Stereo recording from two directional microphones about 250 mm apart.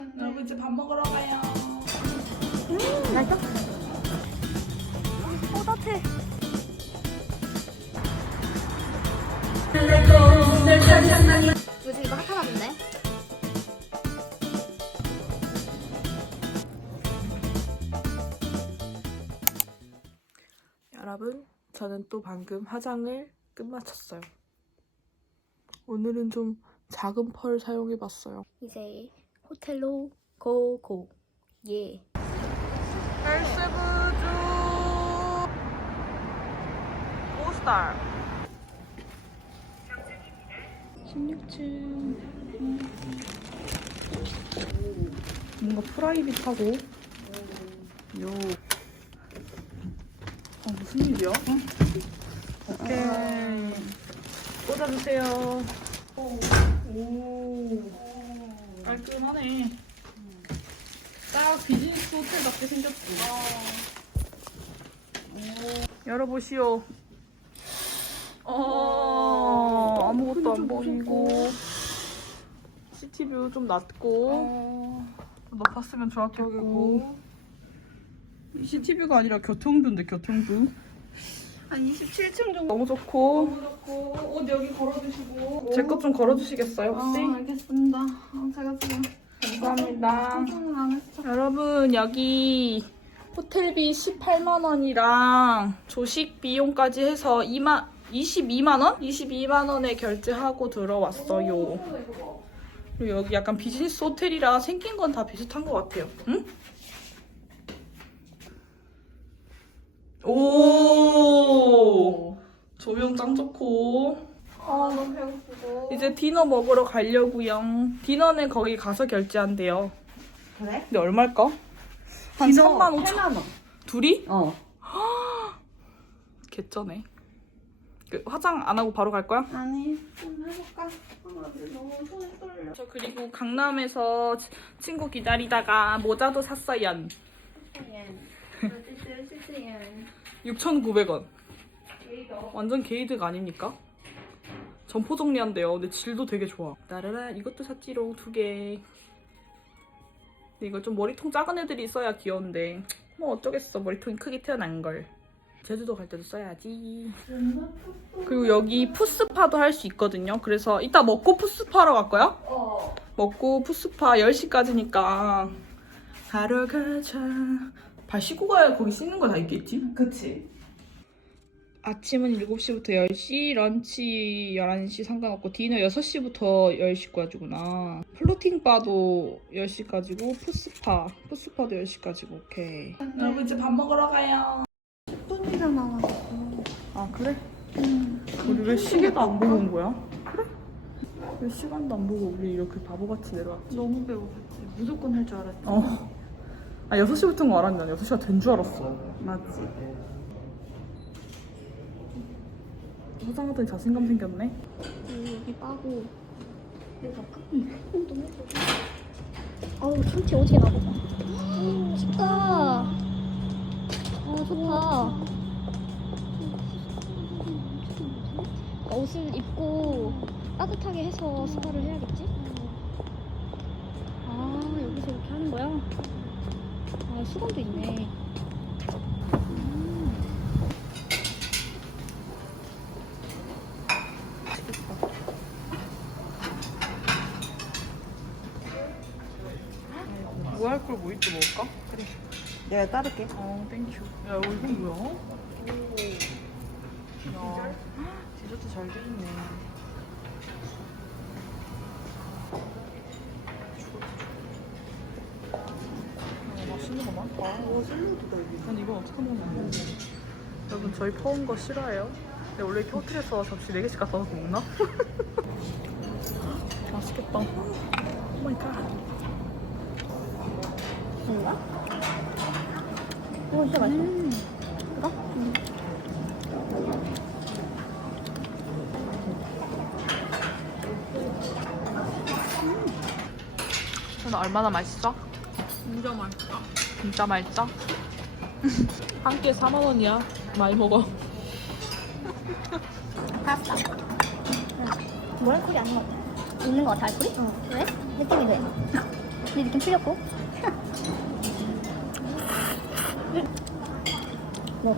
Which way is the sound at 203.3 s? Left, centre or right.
Centre.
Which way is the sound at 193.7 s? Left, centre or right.
Right.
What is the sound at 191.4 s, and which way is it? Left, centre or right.
A woman's voice, centre.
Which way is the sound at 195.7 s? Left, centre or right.
Centre.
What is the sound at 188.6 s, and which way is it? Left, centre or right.
Speech, centre.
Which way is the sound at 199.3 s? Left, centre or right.
Centre.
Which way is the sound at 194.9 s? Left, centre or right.
Centre.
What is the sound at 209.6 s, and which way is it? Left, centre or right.
Speech, centre.